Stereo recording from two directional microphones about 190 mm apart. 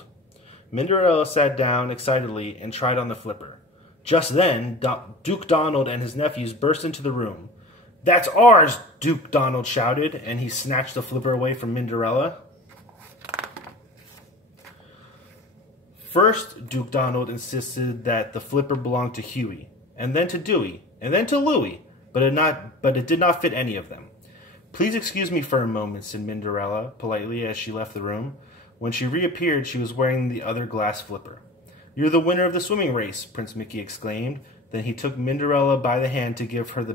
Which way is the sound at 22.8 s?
45° left (ahead or behind).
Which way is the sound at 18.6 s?
45° left (ahead or behind).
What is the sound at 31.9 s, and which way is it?
Speech, 45° left (ahead or behind).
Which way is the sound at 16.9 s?
45° left (ahead or behind).